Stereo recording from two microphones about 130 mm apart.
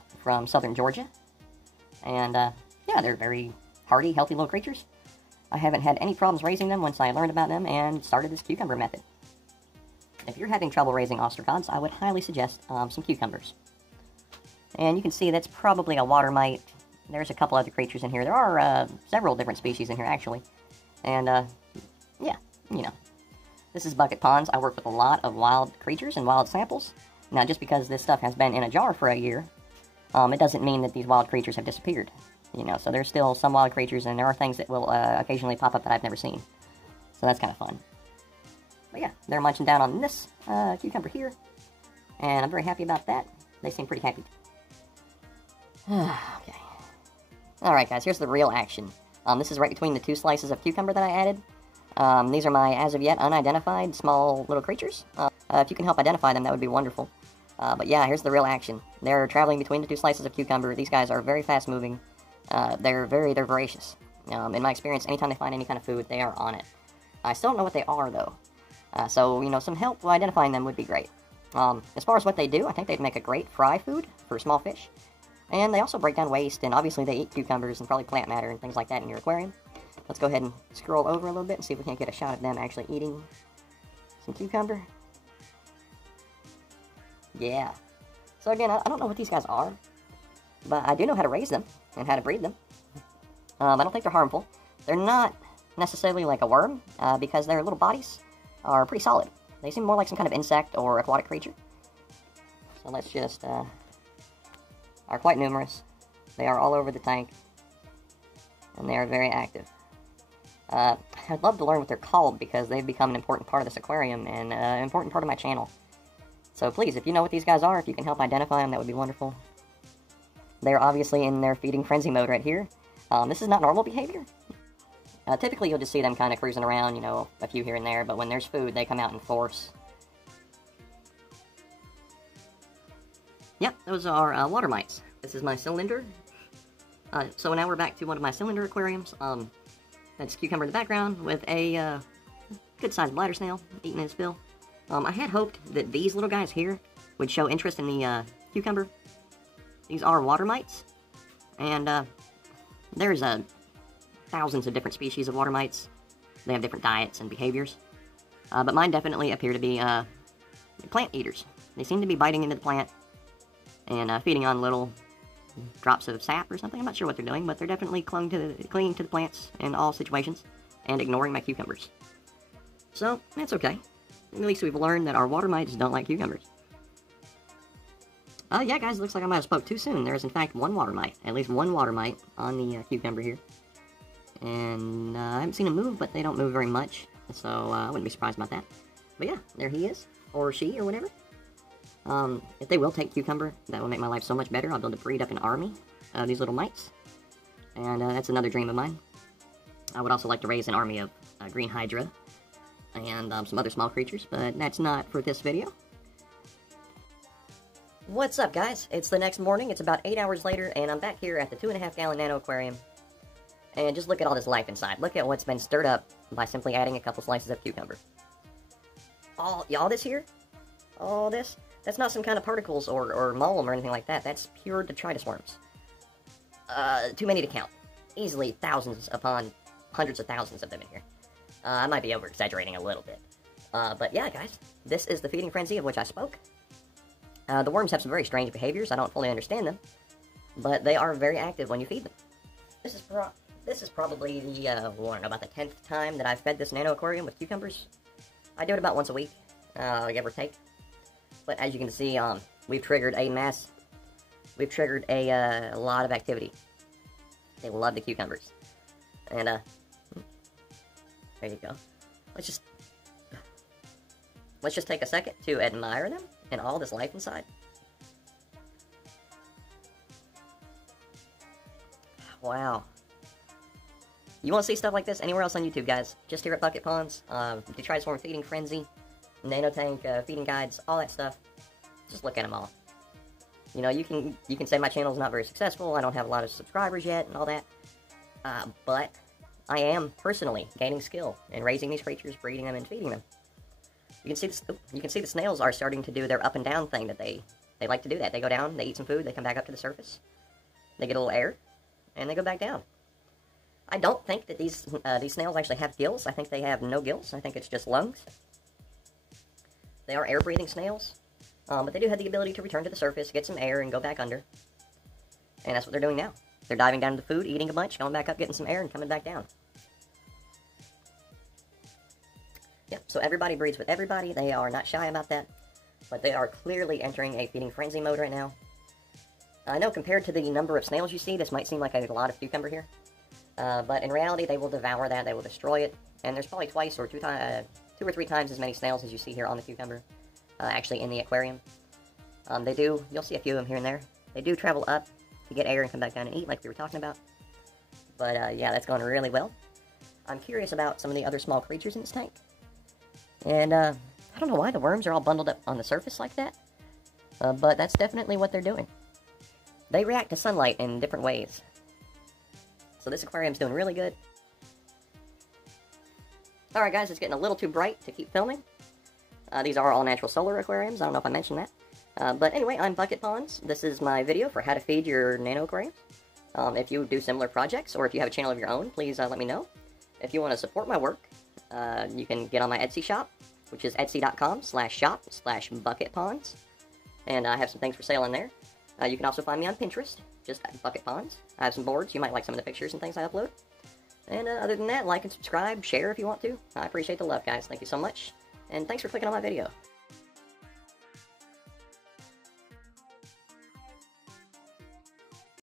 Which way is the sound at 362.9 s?
15° left (ahead or behind).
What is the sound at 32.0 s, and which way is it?
Speech, 15° left (ahead or behind).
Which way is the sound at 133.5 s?
5° right (ahead or behind).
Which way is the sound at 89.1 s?
25° left (ahead or behind).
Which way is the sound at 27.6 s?
15° left (ahead or behind).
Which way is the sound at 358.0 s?
30° left (ahead or behind).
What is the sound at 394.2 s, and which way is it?
Speech, 10° left (ahead or behind).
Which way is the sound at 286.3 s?
15° left (ahead or behind).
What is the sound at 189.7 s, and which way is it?
Speech, centre (ahead or behind).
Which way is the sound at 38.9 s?
15° left (ahead or behind).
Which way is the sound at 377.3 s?
Centre (ahead or behind).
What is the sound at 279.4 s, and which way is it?
Speech, 20° left (ahead or behind).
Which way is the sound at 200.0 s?
10° left (ahead or behind).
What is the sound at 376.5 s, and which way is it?
Speech, 20° left (ahead or behind).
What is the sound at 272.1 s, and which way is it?
Music, centre (ahead or behind).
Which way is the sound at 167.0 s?
Centre (ahead or behind).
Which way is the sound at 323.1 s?
15° left (ahead or behind).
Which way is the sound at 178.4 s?
Centre (ahead or behind).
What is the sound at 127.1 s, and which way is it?
Speech, centre (ahead or behind).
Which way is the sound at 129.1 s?
Centre (ahead or behind).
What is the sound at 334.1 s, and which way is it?
Speech, 5° left (ahead or behind).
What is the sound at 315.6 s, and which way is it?
Speech, 5° left (ahead or behind).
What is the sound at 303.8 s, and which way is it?
Speech, 5° left (ahead or behind).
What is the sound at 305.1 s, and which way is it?
Speech, 20° left (ahead or behind).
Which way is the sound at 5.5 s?
25° left (ahead or behind).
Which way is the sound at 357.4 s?
30° left (ahead or behind).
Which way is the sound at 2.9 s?
60° left (ahead or behind).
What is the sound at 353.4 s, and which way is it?
Speech, 20° left (ahead or behind).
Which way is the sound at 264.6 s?
Centre (ahead or behind).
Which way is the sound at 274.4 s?
5° left (ahead or behind).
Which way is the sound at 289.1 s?
5° left (ahead or behind).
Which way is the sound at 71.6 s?
Centre (ahead or behind).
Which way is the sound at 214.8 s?
10° left (ahead or behind).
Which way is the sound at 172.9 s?
Centre (ahead or behind).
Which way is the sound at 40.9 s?
15° left (ahead or behind).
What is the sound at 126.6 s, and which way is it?
Speech, 50° right (ahead or behind).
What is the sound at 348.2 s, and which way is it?
Speech, 20° left (ahead or behind).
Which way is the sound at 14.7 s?
5° left (ahead or behind).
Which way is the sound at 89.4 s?
Centre (ahead or behind).